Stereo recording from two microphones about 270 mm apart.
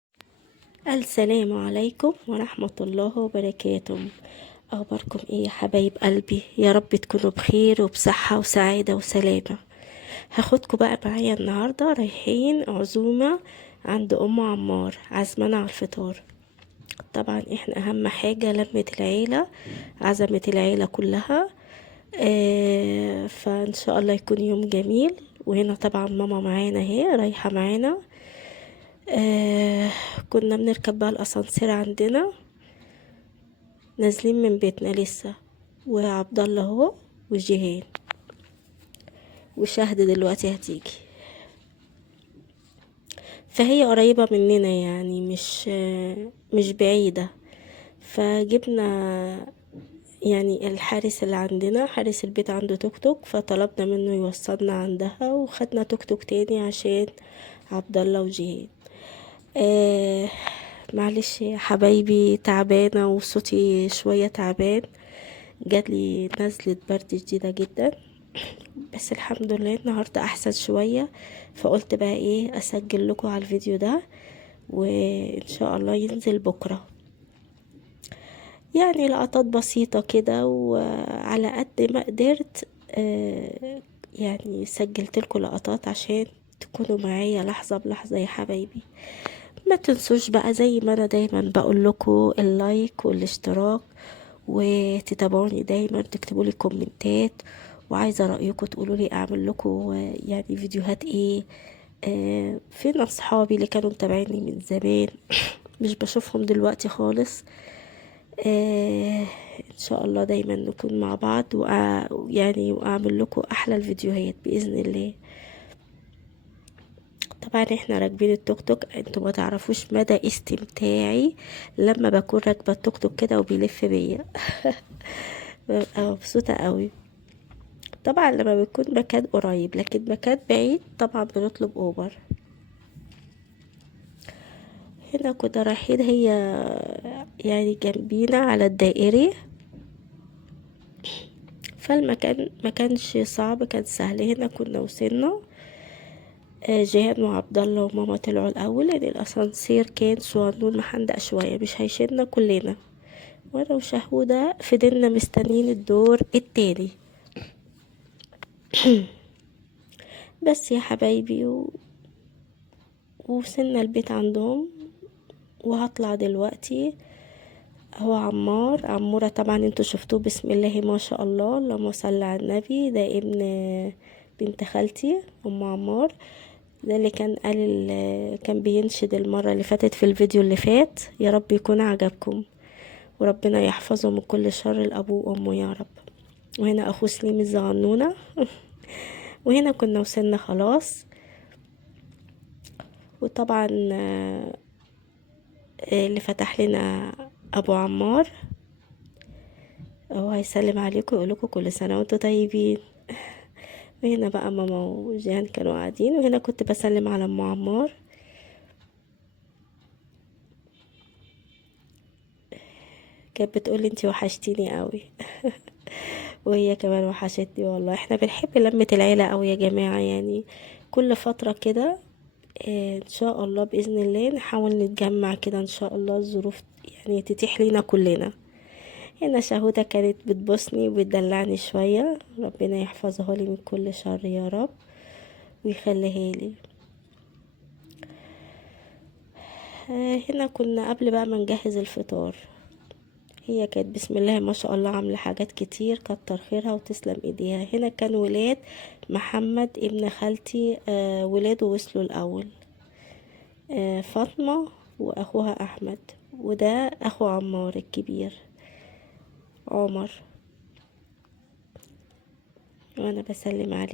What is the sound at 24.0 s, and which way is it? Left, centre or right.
Speech, left.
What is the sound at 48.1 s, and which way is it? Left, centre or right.
Speech, left.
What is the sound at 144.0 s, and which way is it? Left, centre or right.
Speech, left.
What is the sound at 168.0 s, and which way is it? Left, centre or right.
Speech, left.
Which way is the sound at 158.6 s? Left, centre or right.
Left.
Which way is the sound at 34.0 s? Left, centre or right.
Left.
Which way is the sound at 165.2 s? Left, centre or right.
Left.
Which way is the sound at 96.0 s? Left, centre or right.
Left.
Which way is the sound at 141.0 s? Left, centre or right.
Left.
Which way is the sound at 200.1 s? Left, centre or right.
Left.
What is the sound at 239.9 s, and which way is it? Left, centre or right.
Speech, left.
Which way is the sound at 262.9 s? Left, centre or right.
Left.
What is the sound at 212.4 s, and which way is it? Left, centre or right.
Speech, left.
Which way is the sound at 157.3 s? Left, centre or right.
Left.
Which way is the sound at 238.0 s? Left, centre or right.
Left.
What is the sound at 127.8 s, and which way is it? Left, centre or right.
Speech, left.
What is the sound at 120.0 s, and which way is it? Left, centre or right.
Speech, left.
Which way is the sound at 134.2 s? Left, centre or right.
Left.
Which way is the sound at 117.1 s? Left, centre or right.
Left.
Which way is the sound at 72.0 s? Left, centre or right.
Left.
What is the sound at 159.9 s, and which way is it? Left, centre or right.
Speech, left.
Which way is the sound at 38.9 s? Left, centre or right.
Left.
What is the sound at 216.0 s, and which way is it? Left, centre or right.
Speech, left.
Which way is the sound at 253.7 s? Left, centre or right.
Left.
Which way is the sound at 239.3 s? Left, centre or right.
Left.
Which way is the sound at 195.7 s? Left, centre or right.
Left.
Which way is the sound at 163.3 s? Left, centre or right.
Left.